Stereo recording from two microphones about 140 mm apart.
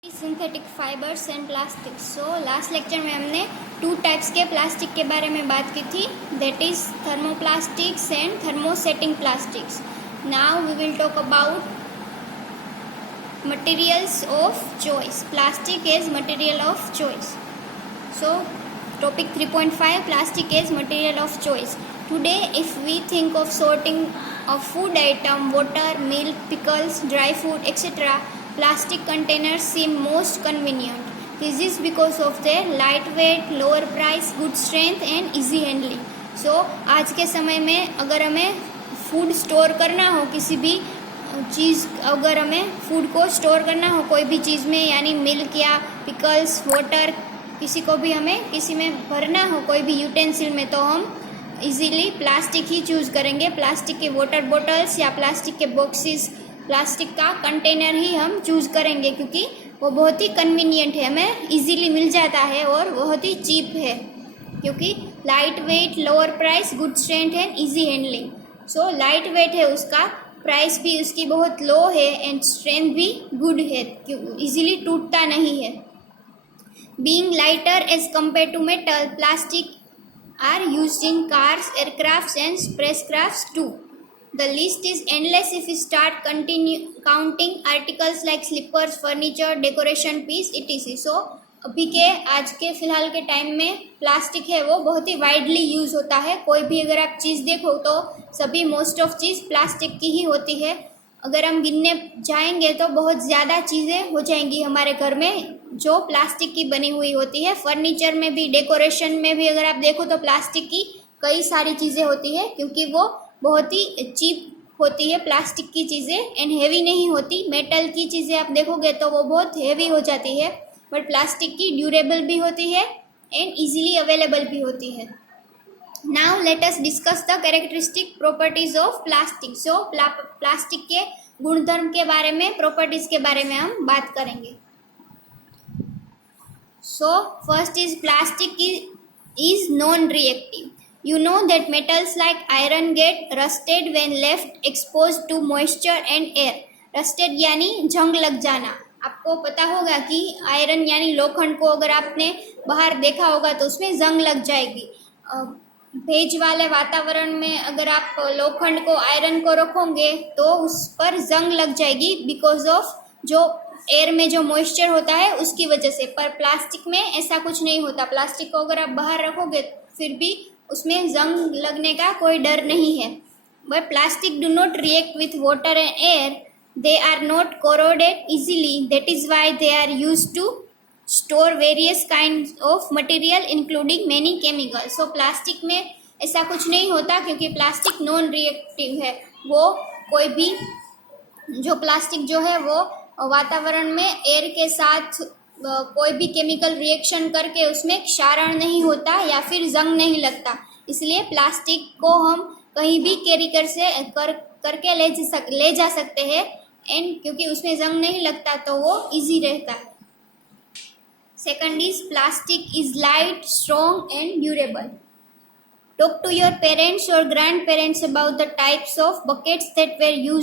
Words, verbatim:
Synthetic fibres and plastic. So last lecture में हमने two types के प्लास्टिक के बारे में बात की थी, that is thermoplastics and thermosetting plastics. Now we will talk about materials of choice, plastic as material of choice. So topic three point five, plastic as material of choice. Today if we think of sorting of food item, water, milk, pickles, dry food, et cetera, plastic containers seem most convenient. This is because of their lightweight, lower price, good strength and easy handling. So आज के समय में अगर हमें food store करना हो, किसी भी चीज़ अगर हमें फूड को स्टोर करना हो कोई भी चीज़ में, यानी मिल्क या पिकल्स, वाटर, किसी को भी हमें किसी में भरना हो कोई भी यूटेंसिल में, तो हम इजीली प्लास्टिक ही चूज़ करेंगे। प्लास्टिक के वाटर बॉटल्स या प्लास्टिक के बॉक्सेस, प्लास्टिक का कंटेनर ही हम चूज़ करेंगे, क्योंकि वो बहुत ही कन्वीनियंट है, हमें इजीली मिल जाता है और बहुत ही चीप है, क्योंकि light weight, lower price, good strength and easy handling. So light weight है, उसका प्राइस भी उसकी बहुत लो है एंड स्ट्रेंथ भी गुड है, इजीली टूटता नहीं है। Being lighter as compared to metal, plastic are used in cars, aircrafts and spacecrafts too. The list is endless if we start continue counting articles like slippers, furniture, decoration piece, et cetera. So अभी के आज के फ़िलहाल के time में plastic है वो बहुत ही वाइडली यूज़ होता है। कोई भी अगर आप चीज़ देखो तो सभी मोस्ट ऑफ चीज़ प्लास्टिक की ही होती है। अगर हम गिनने जाएंगे तो बहुत ज़्यादा चीज़ें हो जाएंगी हमारे घर में जो प्लास्टिक की बनी हुई होती है। फर्नीचर में भी, डेकोरेशन में भी अगर आप देखो तो प्लास्टिक की कई सारी चीज़ें होती है, क्योंकि वो बहुत ही चीप होती है प्लास्टिक की चीज़ें एंड हेवी नहीं होती। मेटल की चीज़ें आप देखोगे तो वो बहुत हेवी हो जाती है, बट प्लास्टिक की ड्यूरेबल भी होती है एंड ईजिली अवेलेबल भी होती है। Now let us discuss the characteristic properties of plastic. So plastic के गुणधर्म के बारे में, प्रॉपर्टीज के बारे में हम बात करेंगे। So first is plastic is, is non-reactive. You know that metals like iron get rusted when left exposed to moisture and air. Rusted यानी जंग लग जाना। आपको पता होगा कि आयरन यानी लोखंड को अगर आपने बाहर देखा होगा तो उसमें जंग लग जाएगी। भेज वाले वातावरण में अगर आप लोखंड को, आयरन को रखोगे तो उस पर जंग लग जाएगी, बिकॉज ऑफ जो एयर में जो मॉइस्चर होता है उसकी वजह से। पर प्लास्टिक में ऐसा कुछ नहीं होता। प्लास्टिक को अगर आप बाहर रखोगे फिर भी उसमें जंग लगने का कोई डर नहीं है। But plastic do not react with water and air, they are not corroded easily, that is why they are used to store various kinds of material including many chemicals. So plastic में ऐसा कुछ नहीं होता, क्योंकि plastic non reactive है। वो कोई भी जो प्लास्टिक जो है वो वातावरण में एयर के साथ कोई भी केमिकल रिएक्शन करके उसमें क्षारण नहीं होता या फिर जंग नहीं लगता। इसलिए प्लास्टिक को हम कहीं भी कैरी कर से कर करके ले जा सक ले जा सकते हैं, एंड क्योंकि उसमें जंग नहीं लगता तो वो इजी रहता है। Second is plastic is light, strong and durable. Talk to your parents or grandparents about the types of buckets that were used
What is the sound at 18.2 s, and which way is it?
Speech, 70° right (ahead or behind).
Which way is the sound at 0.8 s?
40° right (ahead or behind).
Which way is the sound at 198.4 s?
40° right (ahead or behind).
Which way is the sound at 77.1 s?
60° right (ahead or behind).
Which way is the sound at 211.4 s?
45° right (ahead or behind).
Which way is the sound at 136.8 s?
35° right (ahead or behind).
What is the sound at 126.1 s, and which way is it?
A woman's voice, 60° right (ahead or behind).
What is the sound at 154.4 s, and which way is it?
A woman's voice, 55° right (ahead or behind).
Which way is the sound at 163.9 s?
45° right (ahead or behind).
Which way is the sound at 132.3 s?
45° right (ahead or behind).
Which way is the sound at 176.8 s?
50° right (ahead or behind).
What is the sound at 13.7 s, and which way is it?
A woman's voice, 55° right (ahead or behind).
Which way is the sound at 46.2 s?
55° right (ahead or behind).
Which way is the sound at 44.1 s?
55° right (ahead or behind).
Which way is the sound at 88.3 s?
60° right (ahead or behind).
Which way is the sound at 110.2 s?
45° right (ahead or behind).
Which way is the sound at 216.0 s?
50° right (ahead or behind).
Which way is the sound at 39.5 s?
50° right (ahead or behind).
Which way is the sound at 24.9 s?
55° right (ahead or behind).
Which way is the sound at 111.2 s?
25° right (ahead or behind).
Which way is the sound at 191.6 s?
35° right (ahead or behind).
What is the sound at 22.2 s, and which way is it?
Speech, 50° right (ahead or behind).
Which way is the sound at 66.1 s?
60° right (ahead or behind).